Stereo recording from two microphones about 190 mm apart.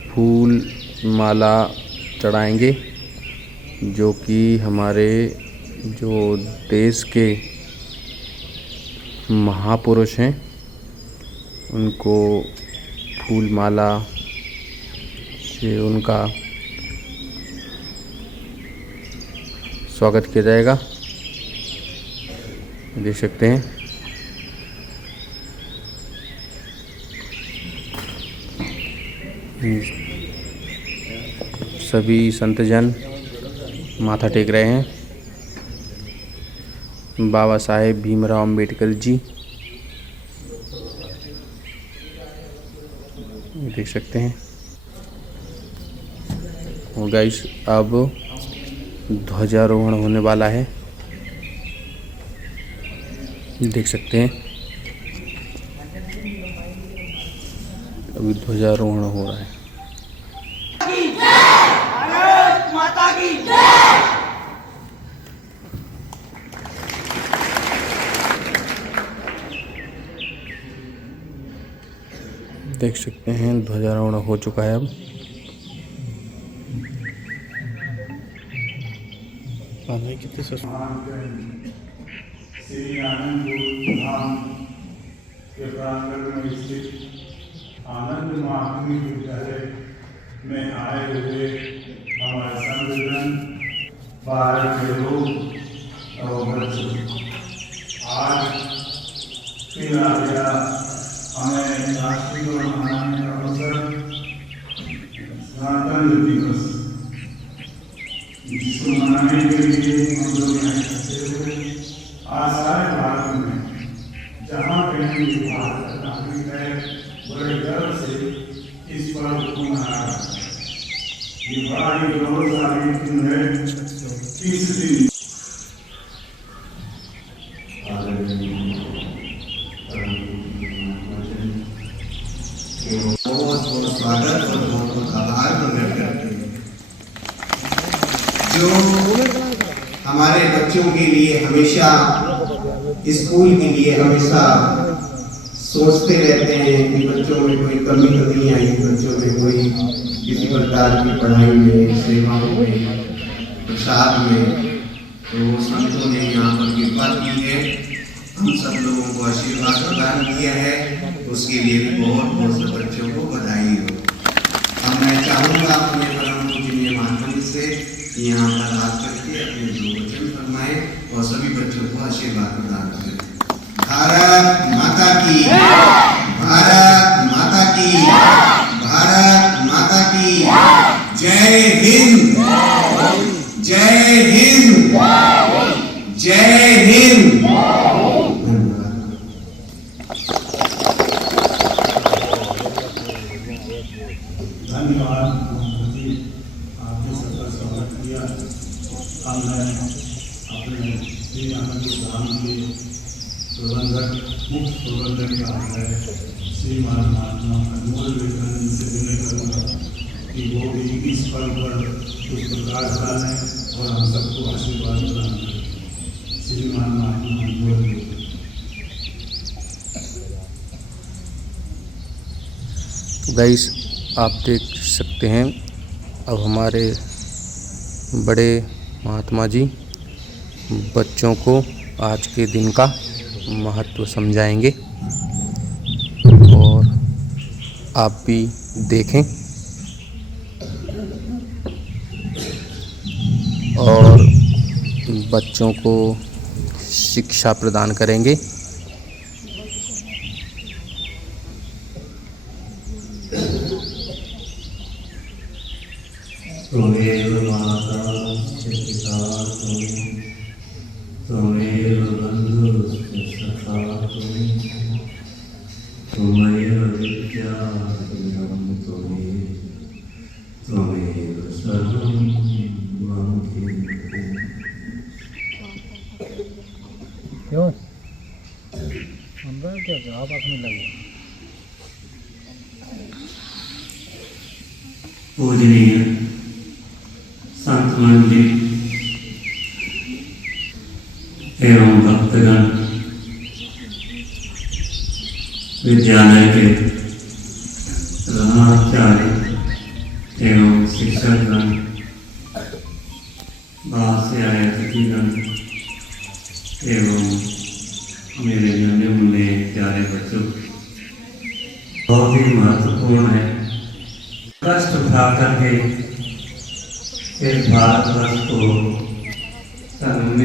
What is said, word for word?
फूल माला चढ़ाएंगे, जो कि हमारे जो देश के महापुरुष हैं उनको फूल माला से उनका स्वागत किया जाएगा। देख सकते हैं सभी संतजन माथा टेक रहे हैं। बाबा साहेब भीमराव अंबेडकर जी, देख सकते हैं। और गाइस अब ध्वजारोहण होने वाला है, देख सकते हैं। अभी ध्वजारोहण हो रहा है। भारत माता की जय। देख सकते हैं ध्वजारोहण हो चुका है। अब पानी कितने सस्ते श्री आनंदपुर धाम के प्रांगण में स्थित आनंद महात्म्य विद्यालय में आए हुए हमारे संतजन, बाहर के लोग और बच्चे, आज फिर आ गया हमें राष्ट्रीय मनाने का अवसर, गणतंत्र दिवस, जिसको मनाने के लिए हम लोग यहाँ इकट्ठे हुए। आज सारे भारत में जहाँ कहीं भी भारत का नागरिक है, बड़े गर्व से इस पर्व को मना रहा है। ये बड़ा ही गौरवशाली दिन है। इस दिन बहुत बहुत स्वागत और बहुत बहुत आभार प्रकट करते हैं, जो हमारे बच्चों के लिए हमेशा, स्कूल के लिए हमेशा सोचते रहते हैं कि बच्चों में कोई कमी तो नहीं आई, बच्चों में कोई किसी प्रकार की पढ़ाई में, सेवाओं में, प्रसाद में। तो संतों ने यहाँ पर कृपा की है, हम सब लोगों को आशीर्वाद प्रदान किया है, उसके लिए बहुत बहुत से बच्चों को बधाई हो। अब मैं चाहूँगा अपने परम पूजनीय माध्यम से यहाँ पर आकर के अपने दो वचन फरमाए और सभी बच्चों को आशीर्वाद प्रदान करें। भारत माता की, भारत माता की, भारत माता की जय हिंद, जय हिंद, जय हिंद। धन्यवाद। आपने सबका स्वागत किया। अब मैं अपने श्री आनंद धाम के प्रबंधक, मुख्य प्रबंधक का है श्रीमान महात्मा अनमोल विवेकानंद से विनय करूँगा कि वो भी इस पर्व पर कुछ प्रकाश डालें और हम सबको आशीर्वाद प्रदान करें। श्रीमान महात्मा अनमोल। गाइस, आप देख सकते हैं अब हमारे बड़े महात्मा जी बच्चों को आज के दिन का महत्व समझाएंगे और आप भी देखें और बच्चों को शिक्षा प्रदान करेंगे। त्वमेव माता पिता त्वमेव बन्धुश्च सखा त्वमेव विद्या त्वमेव त्वमेव सर्वं मम क्यों अंदर क्या आपस में लगे। पूजनीय संत मंडली एवं भक्तगण, विद्यालय के प्रधानाचार्य एवं शिक्षकगण, बाहर से आए अतिथिगण एवं मेरे नन्हे मुन्ने प्यारे बच्चों, बहुत ही महत्वपूर्ण है। कष्ट उठा करके इस भारतवर्ष को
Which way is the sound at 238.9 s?
15° right (ahead or behind).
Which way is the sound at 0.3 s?
5° left (ahead or behind).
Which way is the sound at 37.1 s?
Centre (ahead or behind).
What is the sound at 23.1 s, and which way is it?
Speech, centre (ahead or behind).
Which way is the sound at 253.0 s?
Centre (ahead or behind).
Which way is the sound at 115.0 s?
Centre (ahead or behind).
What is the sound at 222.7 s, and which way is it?
Bird, centre (ahead or behind).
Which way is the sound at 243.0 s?
Centre (ahead or behind).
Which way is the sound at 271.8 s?
Centre (ahead or behind).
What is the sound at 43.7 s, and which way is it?
Speech, centre (ahead or behind).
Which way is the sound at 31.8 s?
5° right (ahead or behind).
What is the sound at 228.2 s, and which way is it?
Speech, 15° right (ahead or behind).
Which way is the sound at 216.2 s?
Centre (ahead or behind).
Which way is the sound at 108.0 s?
Centre (ahead or behind).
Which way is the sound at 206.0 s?
Centre (ahead or behind).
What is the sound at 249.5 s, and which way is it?
Bird vocalization, centre (ahead or behind).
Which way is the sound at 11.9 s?
10° right (ahead or behind).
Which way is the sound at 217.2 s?
Centre (ahead or behind).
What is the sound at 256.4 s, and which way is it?
Music, centre (ahead or behind).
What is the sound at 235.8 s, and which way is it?
Music, centre (ahead or behind).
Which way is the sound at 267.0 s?
Centre (ahead or behind).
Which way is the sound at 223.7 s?
Centre (ahead or behind).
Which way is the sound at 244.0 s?
Centre (ahead or behind).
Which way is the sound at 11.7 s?
5° left (ahead or behind).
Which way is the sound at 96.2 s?
Centre (ahead or behind).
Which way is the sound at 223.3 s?
15° right (ahead or behind).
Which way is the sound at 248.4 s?
Centre (ahead or behind).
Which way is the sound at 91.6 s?
Centre (ahead or behind).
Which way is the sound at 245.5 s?
Centre (ahead or behind).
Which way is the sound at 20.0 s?
Centre (ahead or behind).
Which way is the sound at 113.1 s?
Centre (ahead or behind).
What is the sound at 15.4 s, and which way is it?
Speech, centre (ahead or behind).